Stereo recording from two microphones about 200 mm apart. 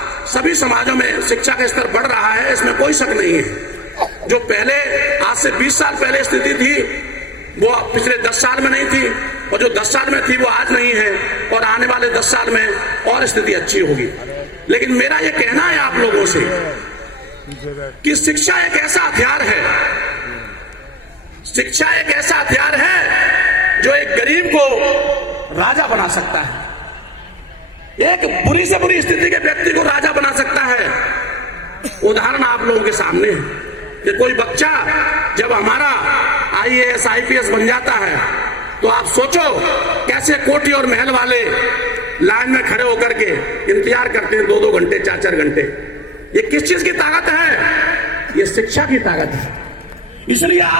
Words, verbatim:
सभी समाजों में शिक्षा का स्तर बढ़ रहा है, इसमें कोई शक नहीं है। जो पहले आज से बीस साल पहले स्थिति थी वो पिछले दस साल में नहीं थी, और जो दस साल में थी वो आज नहीं है, और आने वाले दस साल में और स्थिति अच्छी होगी। लेकिन मेरा ये कहना है आप लोगों से कि शिक्षा एक ऐसा हथियार है, शिक्षा एक ऐसा हथियार है जो एक गरीब को राजा बना सकता है, एक बुरी से बुरी स्थिति के व्यक्ति को राजा बना सकता है। उदाहरण आप लोगों के सामने है कि कोई बच्चा जब हमारा आई A S I P S बन जाता है तो आप सोचो कैसे कोठी और महल वाले लाइन में खड़े होकर के इंतजार करते हैं दो दो घंटे चार चार घंटे। ये किस चीज की ताकत है? ये शिक्षा की ताकत है। इसलिए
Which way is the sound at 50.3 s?
35° right (ahead or behind).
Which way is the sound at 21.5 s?
55° right (ahead or behind).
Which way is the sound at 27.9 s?
25° right (ahead or behind).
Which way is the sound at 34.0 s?
55° right (ahead or behind).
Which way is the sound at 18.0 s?
60° right (ahead or behind).